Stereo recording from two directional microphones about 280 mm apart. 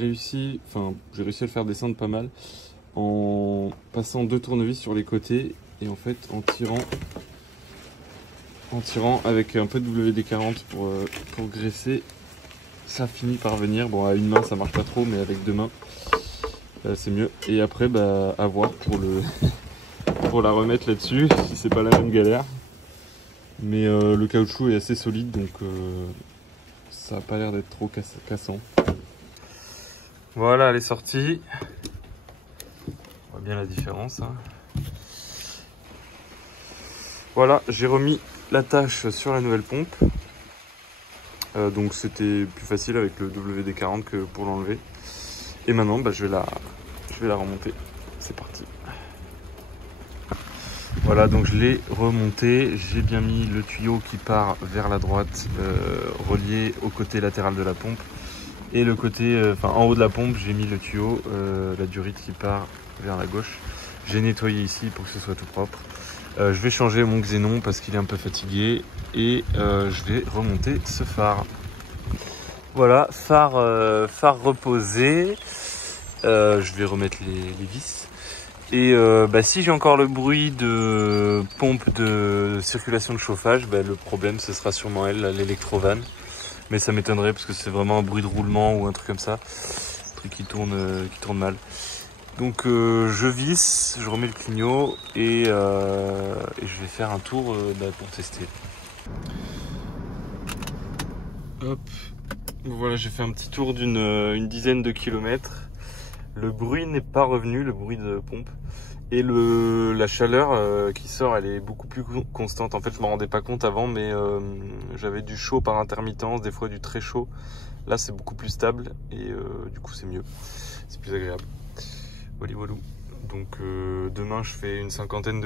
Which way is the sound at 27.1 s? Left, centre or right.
Left.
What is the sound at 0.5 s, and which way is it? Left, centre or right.
Speech, left.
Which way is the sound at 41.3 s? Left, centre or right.
Centre.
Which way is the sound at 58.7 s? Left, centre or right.
Centre.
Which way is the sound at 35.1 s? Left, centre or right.
Centre.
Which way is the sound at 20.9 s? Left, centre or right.
Centre.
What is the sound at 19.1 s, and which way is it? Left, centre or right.
Speech, centre.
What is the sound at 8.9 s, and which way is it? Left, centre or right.
Speech, left.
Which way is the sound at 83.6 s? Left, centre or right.
Centre.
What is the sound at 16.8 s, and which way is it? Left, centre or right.
Speech, left.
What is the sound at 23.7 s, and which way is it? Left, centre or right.
Speech, left.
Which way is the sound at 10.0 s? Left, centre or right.
Centre.